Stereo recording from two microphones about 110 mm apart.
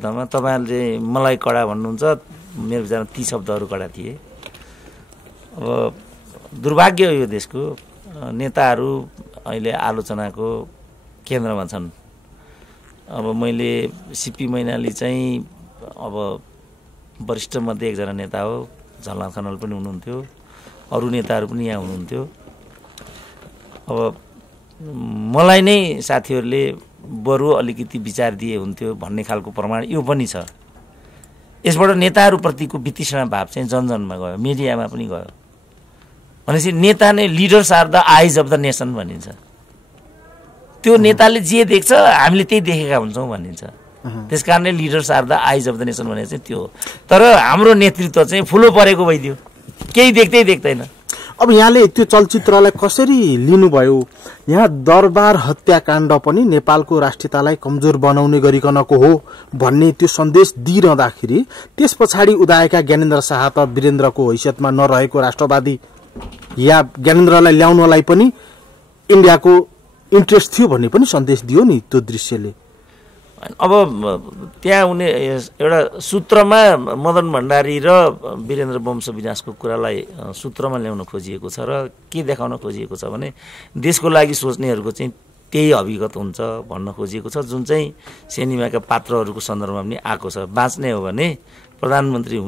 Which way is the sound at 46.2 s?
Centre (ahead or behind).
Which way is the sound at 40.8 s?
Centre (ahead or behind).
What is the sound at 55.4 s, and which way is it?
Speech, 40° left (ahead or behind).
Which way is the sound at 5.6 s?
Centre (ahead or behind).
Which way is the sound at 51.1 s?
30° left (ahead or behind).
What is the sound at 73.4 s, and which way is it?
A man's voice, centre (ahead or behind).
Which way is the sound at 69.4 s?
35° left (ahead or behind).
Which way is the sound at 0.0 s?
5° left (ahead or behind).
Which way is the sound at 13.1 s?
Centre (ahead or behind).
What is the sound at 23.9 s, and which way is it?
Speech, centre (ahead or behind).